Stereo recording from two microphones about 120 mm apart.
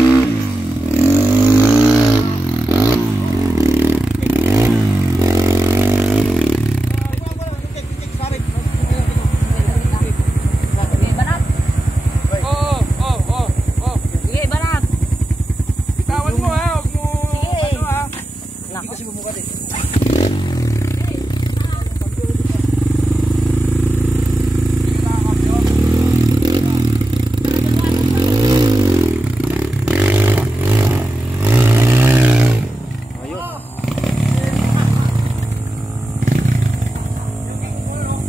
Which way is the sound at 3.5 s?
25° right (ahead or behind).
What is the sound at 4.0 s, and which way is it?
Scrape, 15° right (ahead or behind).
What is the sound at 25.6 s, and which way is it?
Vehicle, 35° right (ahead or behind).